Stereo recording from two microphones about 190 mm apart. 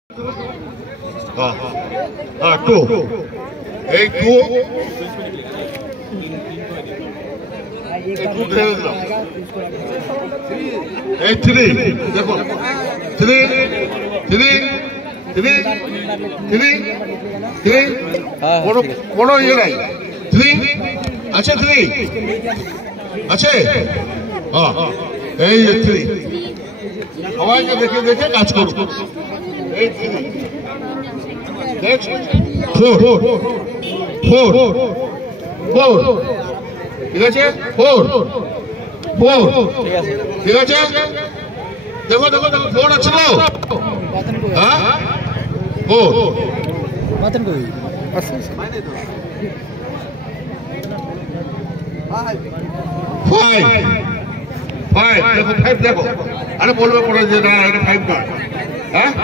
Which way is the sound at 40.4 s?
35° right (ahead or behind).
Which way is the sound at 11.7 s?
35° right (ahead or behind).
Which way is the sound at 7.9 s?
40° right (ahead or behind).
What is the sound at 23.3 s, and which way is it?
A man's voice, 40° right (ahead or behind).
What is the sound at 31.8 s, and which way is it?
A man's voice, 40° right (ahead or behind).